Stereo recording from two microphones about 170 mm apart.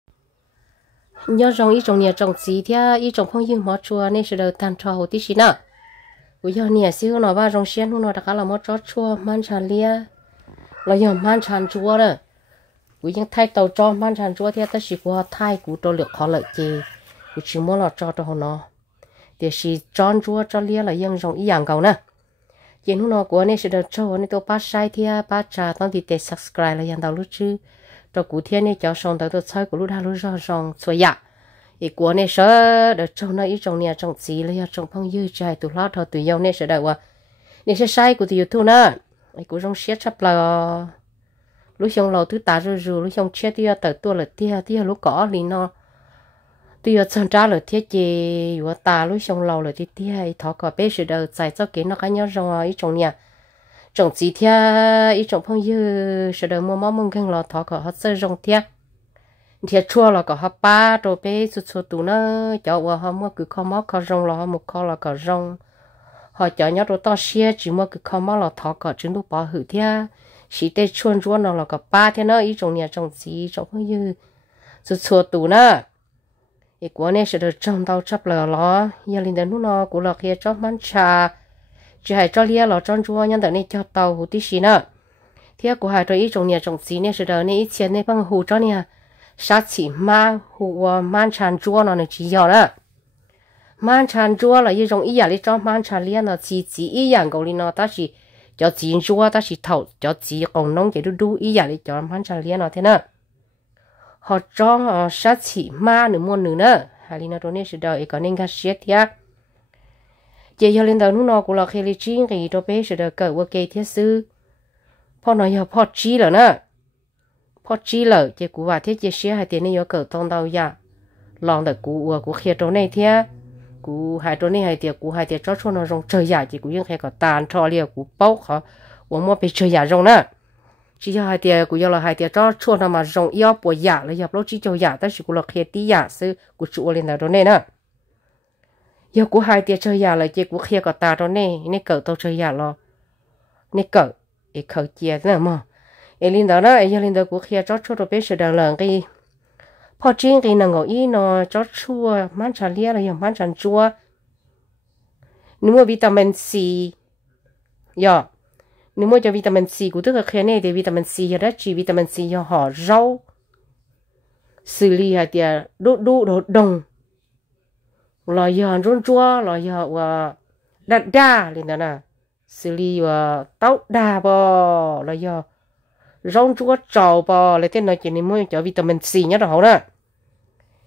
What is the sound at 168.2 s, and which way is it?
A woman's voice, 10° left (ahead or behind).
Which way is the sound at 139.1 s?
10° left (ahead or behind).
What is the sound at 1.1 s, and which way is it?
Speech, 35° left (ahead or behind).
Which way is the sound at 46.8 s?
10° left (ahead or behind).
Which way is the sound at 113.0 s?
10° left (ahead or behind).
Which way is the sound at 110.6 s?
5° left (ahead or behind).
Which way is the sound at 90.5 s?
10° left (ahead or behind).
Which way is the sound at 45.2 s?
15° left (ahead or behind).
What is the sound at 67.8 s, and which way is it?
Speech, 10° left (ahead or behind).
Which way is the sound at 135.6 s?
15° left (ahead or behind).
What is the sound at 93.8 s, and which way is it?
Speech, 15° left (ahead or behind).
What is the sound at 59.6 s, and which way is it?
Speech, 10° left (ahead or behind).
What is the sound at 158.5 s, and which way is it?
A woman's voice, 10° left (ahead or behind).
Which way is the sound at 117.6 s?
10° left (ahead or behind).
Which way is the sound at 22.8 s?
15° left (ahead or behind).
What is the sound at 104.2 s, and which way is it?
Speech, 15° left (ahead or behind).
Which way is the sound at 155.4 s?
15° left (ahead or behind).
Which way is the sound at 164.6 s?
10° left (ahead or behind).